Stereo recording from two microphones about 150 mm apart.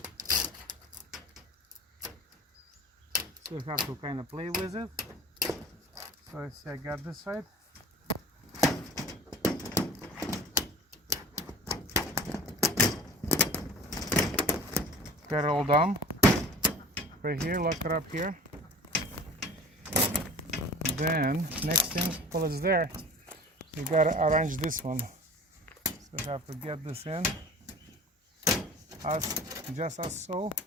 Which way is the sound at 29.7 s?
50° right (ahead or behind).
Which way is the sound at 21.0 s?
75° right (ahead or behind).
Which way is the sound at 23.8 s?
60° right (ahead or behind).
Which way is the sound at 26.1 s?
40° right (ahead or behind).